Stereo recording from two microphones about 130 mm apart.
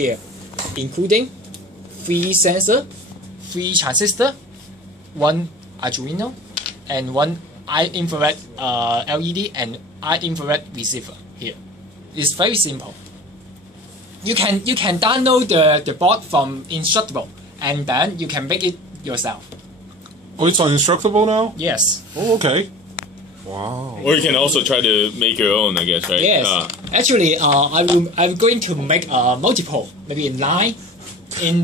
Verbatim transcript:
here, including three sensor, three transistor, one Arduino, and one eye-infrared uh, L E D and eye-infrared receiver here. It's very simple. You can you can download the, the board from Instructable and then you can make it yourself. Oh, it's on Instructable now? Yes. Oh, okay. Wow. Or you can also try to make your own, I guess, right? Yes. Uh, Actually, uh, I will, I'm going to make uh, multiple, maybe nine in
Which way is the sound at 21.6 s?
30° right (ahead or behind).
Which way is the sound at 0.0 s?
90° right.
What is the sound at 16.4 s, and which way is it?
Speech, 35° right (ahead or behind).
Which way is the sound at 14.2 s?
45° right (ahead or behind).